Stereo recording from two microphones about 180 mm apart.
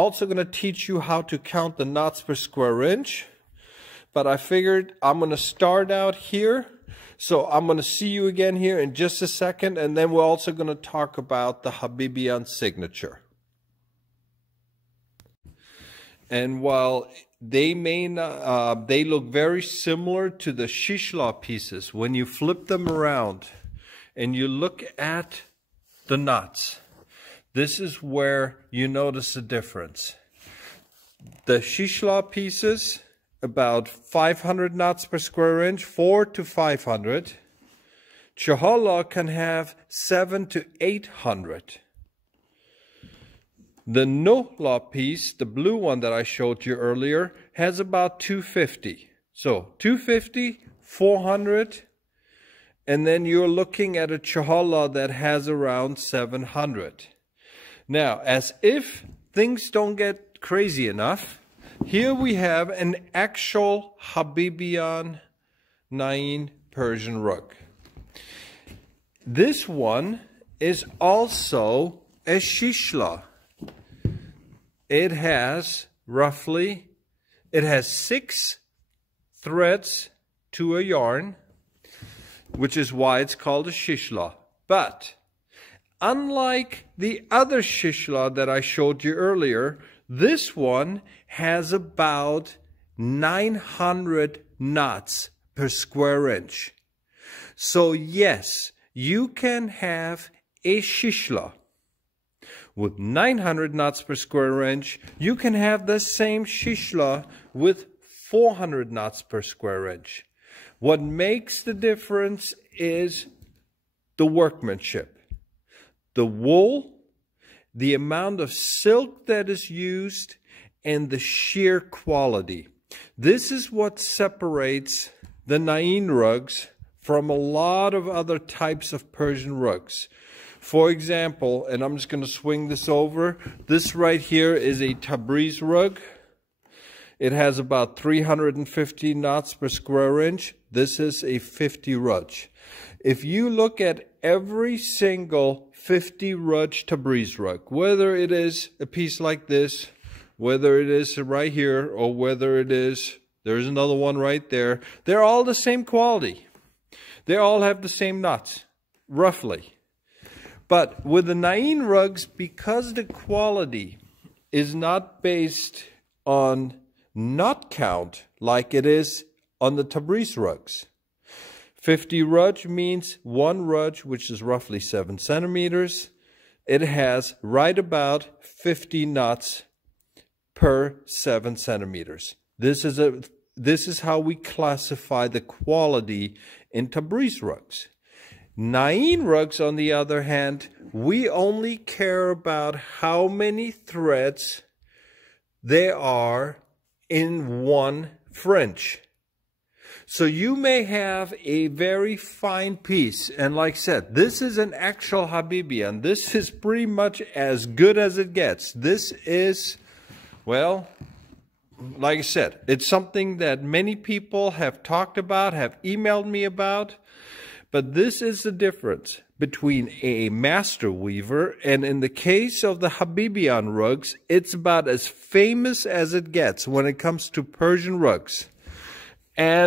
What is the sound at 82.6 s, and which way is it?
A man's voice, 10° left (ahead or behind).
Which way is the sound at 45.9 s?
5° left (ahead or behind).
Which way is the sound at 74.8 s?
15° left (ahead or behind).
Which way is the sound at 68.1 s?
Centre (ahead or behind).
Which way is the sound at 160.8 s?
10° left (ahead or behind).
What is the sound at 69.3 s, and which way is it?
A man's voice, 10° left (ahead or behind).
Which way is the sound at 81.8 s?
15° left (ahead or behind).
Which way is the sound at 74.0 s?
15° left (ahead or behind).